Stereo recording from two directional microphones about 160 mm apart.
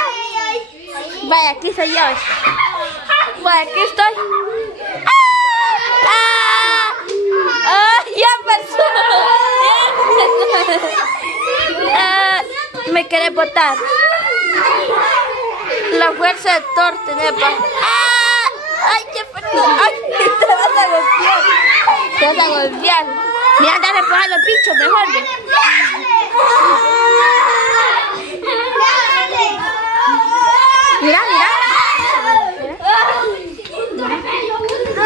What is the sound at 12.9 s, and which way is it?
Speech, centre (ahead or behind).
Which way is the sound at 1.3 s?
25° left (ahead or behind).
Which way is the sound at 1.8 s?
10° left (ahead or behind).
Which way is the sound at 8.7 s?
35° right (ahead or behind).